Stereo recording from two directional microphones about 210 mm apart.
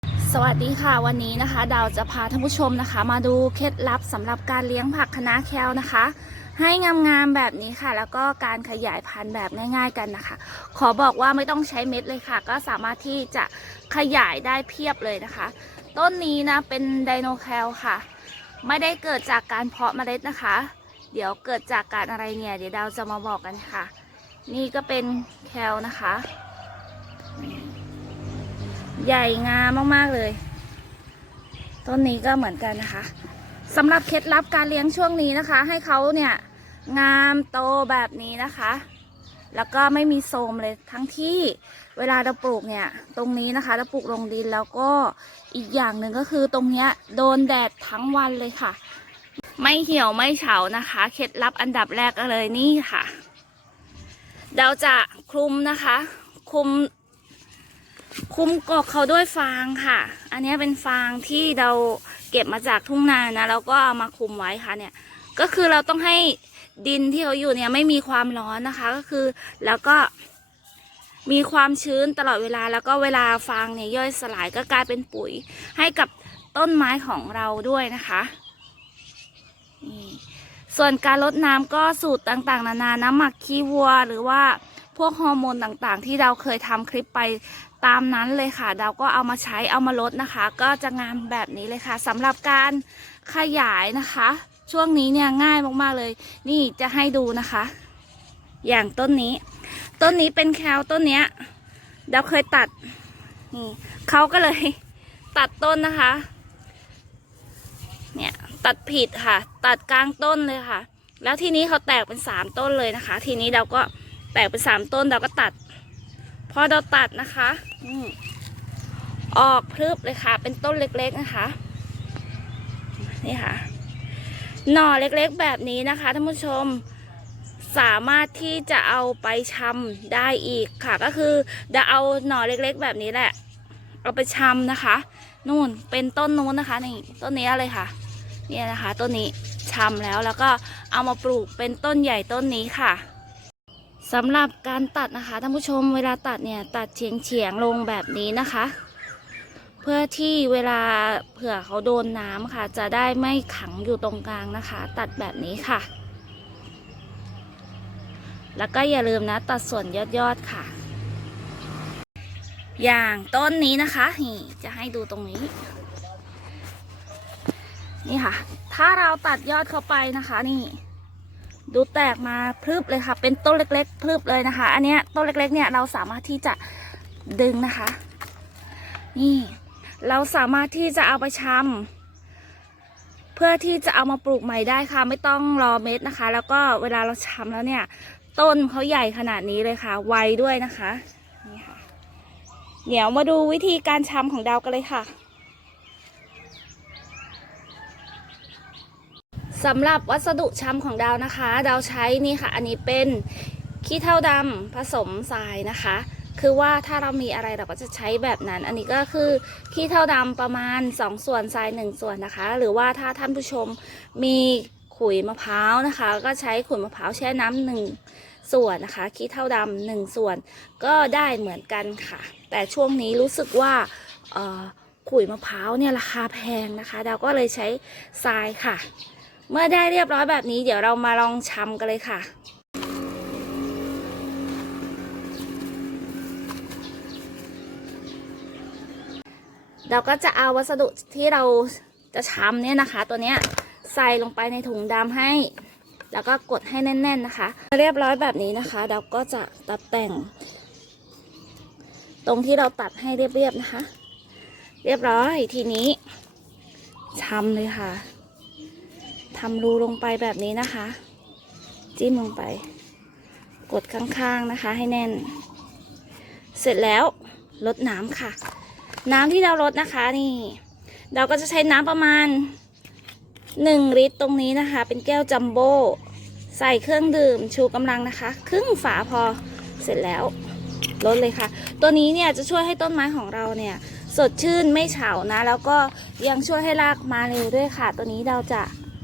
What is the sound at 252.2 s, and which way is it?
A woman's voice, 15° right (ahead or behind).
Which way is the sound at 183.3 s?
10° right (ahead or behind).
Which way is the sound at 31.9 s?
10° right (ahead or behind).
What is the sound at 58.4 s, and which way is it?
Speech, 10° right (ahead or behind).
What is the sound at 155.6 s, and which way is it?
A woman's voice, centre (ahead or behind).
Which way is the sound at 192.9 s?
10° right (ahead or behind).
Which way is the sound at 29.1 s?
10° right (ahead or behind).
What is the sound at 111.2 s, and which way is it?
Speech, centre (ahead or behind).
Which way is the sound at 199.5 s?
5° right (ahead or behind).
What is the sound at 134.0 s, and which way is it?
Speech, 5° left (ahead or behind).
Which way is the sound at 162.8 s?
Centre (ahead or behind).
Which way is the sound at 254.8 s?
5° right (ahead or behind).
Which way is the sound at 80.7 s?
5° right (ahead or behind).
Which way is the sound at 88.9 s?
10° right (ahead or behind).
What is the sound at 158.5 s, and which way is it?
A woman's voice, centre (ahead or behind).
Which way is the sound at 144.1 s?
Centre (ahead or behind).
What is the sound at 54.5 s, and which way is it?
Speech, centre (ahead or behind).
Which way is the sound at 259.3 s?
5° right (ahead or behind).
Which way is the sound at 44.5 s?
15° right (ahead or behind).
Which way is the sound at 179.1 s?
15° right (ahead or behind).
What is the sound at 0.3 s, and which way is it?
A woman's voice, 20° right (ahead or behind).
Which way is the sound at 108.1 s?
Centre (ahead or behind).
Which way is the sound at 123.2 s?
5° left (ahead or behind).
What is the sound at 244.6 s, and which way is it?
A woman's voice, 10° right (ahead or behind).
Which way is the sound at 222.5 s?
Centre (ahead or behind).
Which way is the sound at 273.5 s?
Centre (ahead or behind).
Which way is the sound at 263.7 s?
Centre (ahead or behind).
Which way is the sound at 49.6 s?
5° right (ahead or behind).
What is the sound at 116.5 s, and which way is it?
Speech, centre (ahead or behind).